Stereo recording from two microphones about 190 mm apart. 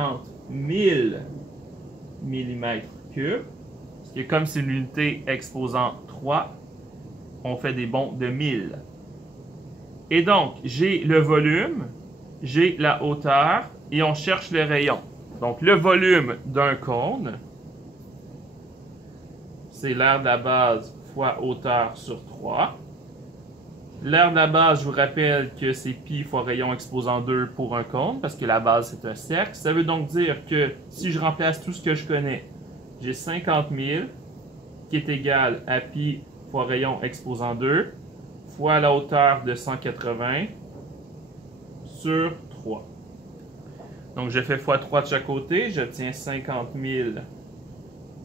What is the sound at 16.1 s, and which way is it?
Speech, 5° right (ahead or behind).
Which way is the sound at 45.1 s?
25° right (ahead or behind).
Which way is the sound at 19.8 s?
25° right (ahead or behind).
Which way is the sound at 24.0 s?
25° right (ahead or behind).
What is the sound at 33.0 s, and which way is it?
Speech, 25° right (ahead or behind).